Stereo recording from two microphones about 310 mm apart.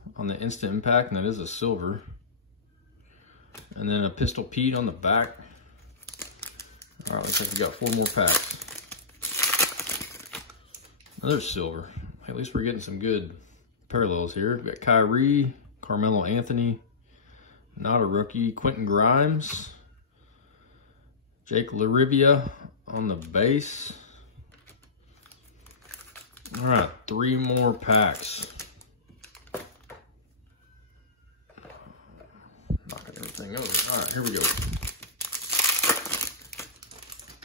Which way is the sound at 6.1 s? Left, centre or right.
Centre.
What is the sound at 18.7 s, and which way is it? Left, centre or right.
Speech, left.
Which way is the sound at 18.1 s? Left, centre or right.
Left.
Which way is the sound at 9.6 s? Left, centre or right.
Centre.